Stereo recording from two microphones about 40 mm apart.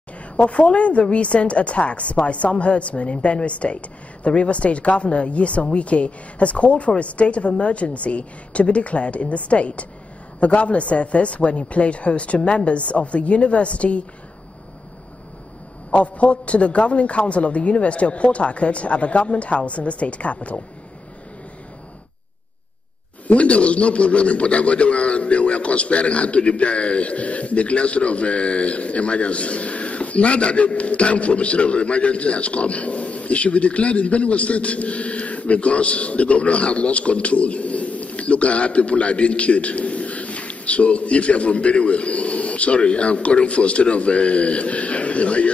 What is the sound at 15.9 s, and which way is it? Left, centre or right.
A woman's voice, left.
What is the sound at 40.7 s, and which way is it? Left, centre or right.
A man's voice, left.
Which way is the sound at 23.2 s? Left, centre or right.
Left.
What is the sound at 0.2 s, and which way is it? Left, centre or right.
A woman's voice, left.